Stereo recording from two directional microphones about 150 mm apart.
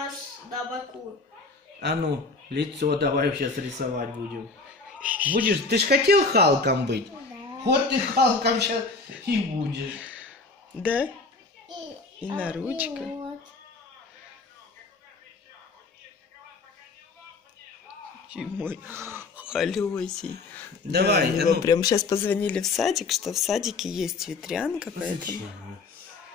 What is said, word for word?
На боку. А ну, лицо давай сейчас рисовать будем. Будешь, ты ж хотел Халком быть? Да. Вот ты Халком сейчас и будешь. Да? И, и на ручка. Вот. Мой Алёсей. Давай. Да, ну... Прям сейчас позвонили в садик, что в садике есть ветрянка, поэтому...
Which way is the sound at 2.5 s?
90° right.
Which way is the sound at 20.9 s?
90° right.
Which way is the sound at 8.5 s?
90° right.